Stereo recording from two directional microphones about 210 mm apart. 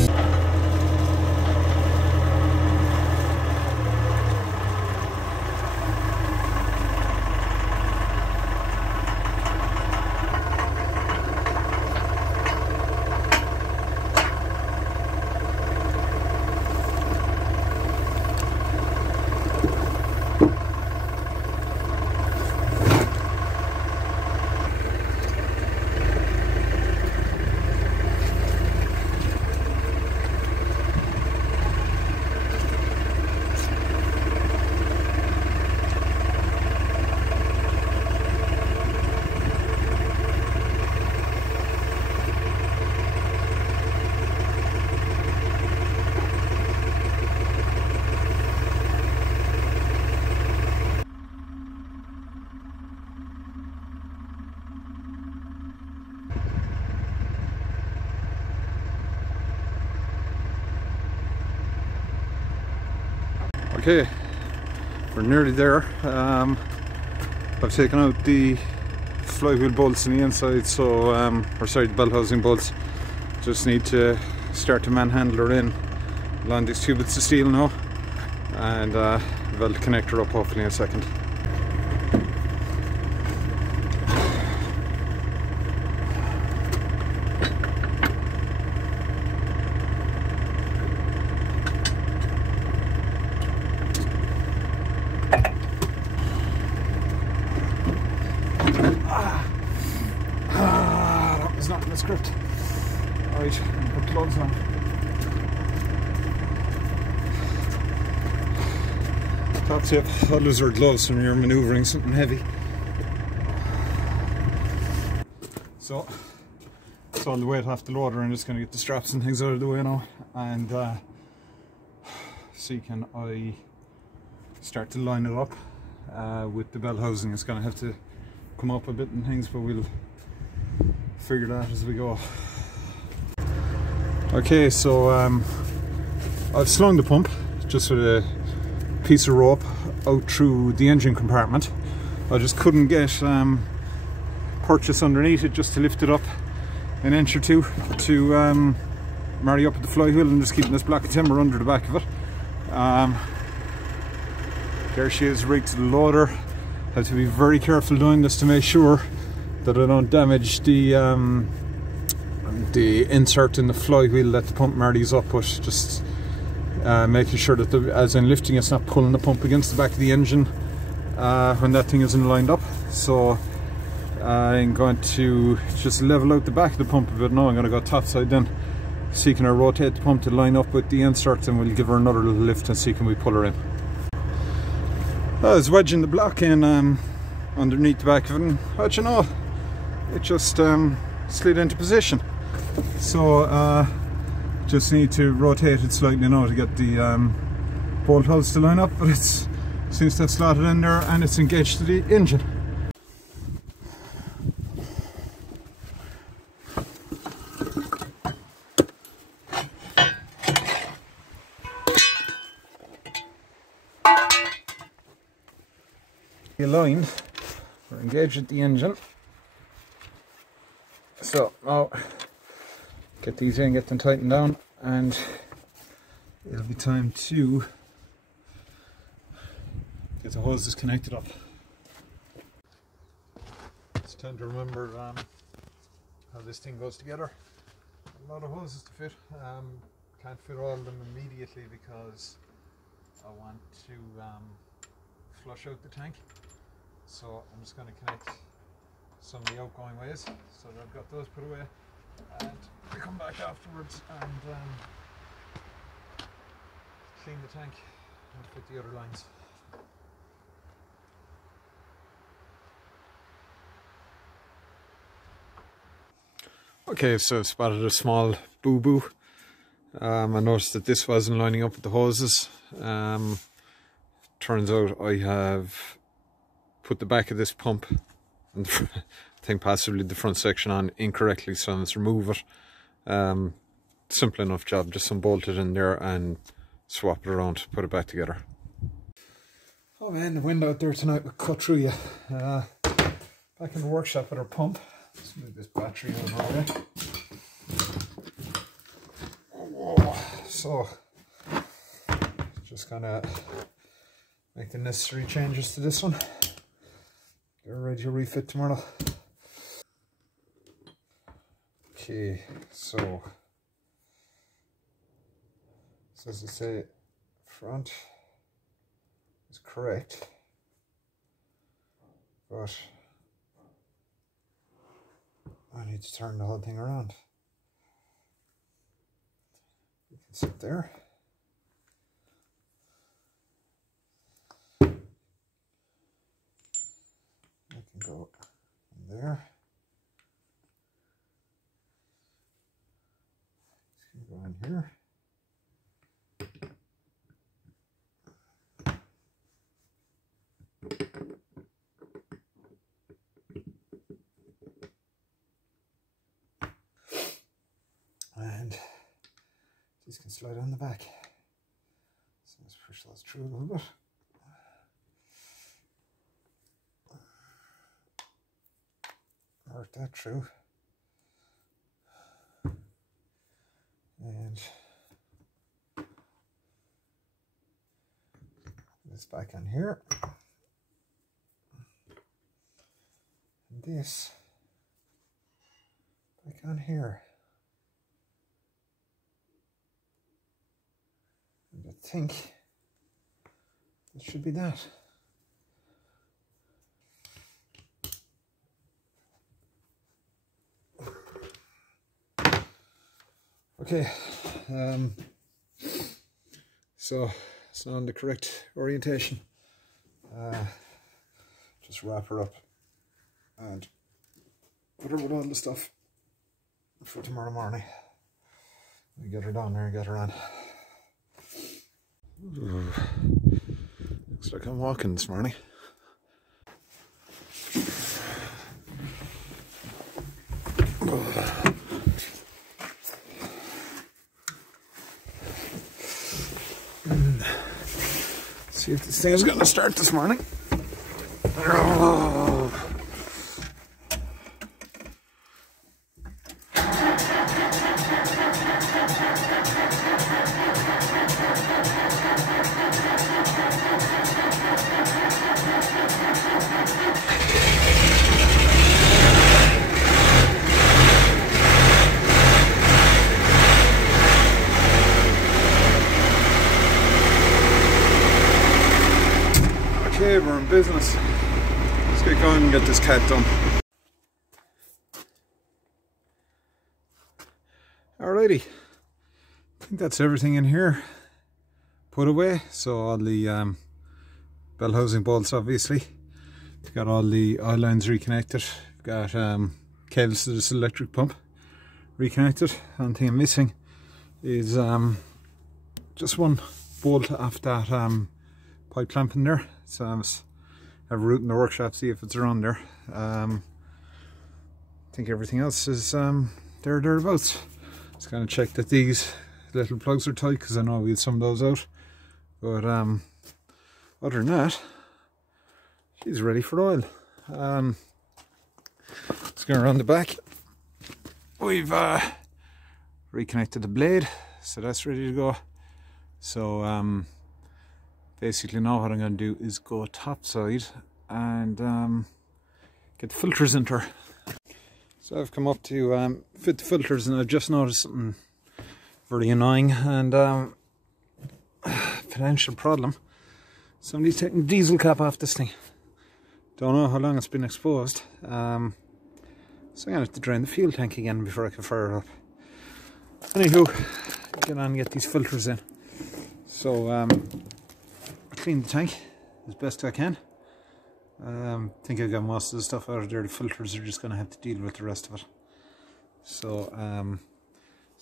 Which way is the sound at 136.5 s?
Centre (ahead or behind).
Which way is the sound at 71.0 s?
5° left (ahead or behind).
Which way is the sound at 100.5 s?
20° left (ahead or behind).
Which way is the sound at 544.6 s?
5° left (ahead or behind).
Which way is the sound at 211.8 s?
25° left (ahead or behind).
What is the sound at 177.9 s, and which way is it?
Speech, 10° left (ahead or behind).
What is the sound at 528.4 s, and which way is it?
Speech, centre (ahead or behind).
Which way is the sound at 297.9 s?
20° right (ahead or behind).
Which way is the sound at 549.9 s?
Centre (ahead or behind).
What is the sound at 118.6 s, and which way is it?
Speech, 10° left (ahead or behind).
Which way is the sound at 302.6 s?
15° left (ahead or behind).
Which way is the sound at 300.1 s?
Centre (ahead or behind).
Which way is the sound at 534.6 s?
10° left (ahead or behind).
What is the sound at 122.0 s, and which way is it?
Gasp, 5° right (ahead or behind).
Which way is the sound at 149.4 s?
5° right (ahead or behind).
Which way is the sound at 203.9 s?
15° right (ahead or behind).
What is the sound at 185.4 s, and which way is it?
Speech, centre (ahead or behind).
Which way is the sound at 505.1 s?
Centre (ahead or behind).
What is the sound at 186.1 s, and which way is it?
Speech, 10° left (ahead or behind).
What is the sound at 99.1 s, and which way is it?
Vehicle, 5° right (ahead or behind).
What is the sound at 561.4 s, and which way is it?
Speech, centre (ahead or behind).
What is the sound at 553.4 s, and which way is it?
Speech, 20° right (ahead or behind).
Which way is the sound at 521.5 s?
Centre (ahead or behind).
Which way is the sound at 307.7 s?
15° left (ahead or behind).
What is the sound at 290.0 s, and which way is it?
Speech, 50° left (ahead or behind).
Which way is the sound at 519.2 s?
5° right (ahead or behind).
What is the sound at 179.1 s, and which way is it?
Speech, 10° right (ahead or behind).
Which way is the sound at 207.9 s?
15° left (ahead or behind).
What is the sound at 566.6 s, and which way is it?
Speech, centre (ahead or behind).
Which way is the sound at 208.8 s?
25° left (ahead or behind).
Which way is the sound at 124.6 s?
Centre (ahead or behind).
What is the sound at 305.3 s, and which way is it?
Speech, 15° left (ahead or behind).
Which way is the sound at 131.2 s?
15° left (ahead or behind).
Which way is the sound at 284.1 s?
5° right (ahead or behind).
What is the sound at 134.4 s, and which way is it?
Speech, centre (ahead or behind).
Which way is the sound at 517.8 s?
Centre (ahead or behind).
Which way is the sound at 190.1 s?
Centre (ahead or behind).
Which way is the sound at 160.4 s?
Centre (ahead or behind).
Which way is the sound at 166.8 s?
Centre (ahead or behind).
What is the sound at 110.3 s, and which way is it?
Speech, 55° left (ahead or behind).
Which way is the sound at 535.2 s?
5° right (ahead or behind).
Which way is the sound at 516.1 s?
5° right (ahead or behind).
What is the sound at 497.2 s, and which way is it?
Speech, centre (ahead or behind).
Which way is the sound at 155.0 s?
5° right (ahead or behind).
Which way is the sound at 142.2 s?
5° left (ahead or behind).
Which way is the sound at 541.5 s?
5° left (ahead or behind).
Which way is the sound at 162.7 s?
Centre (ahead or behind).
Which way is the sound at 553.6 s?
5° left (ahead or behind).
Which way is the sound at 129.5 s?
15° left (ahead or behind).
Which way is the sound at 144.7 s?
10° right (ahead or behind).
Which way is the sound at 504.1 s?
Centre (ahead or behind).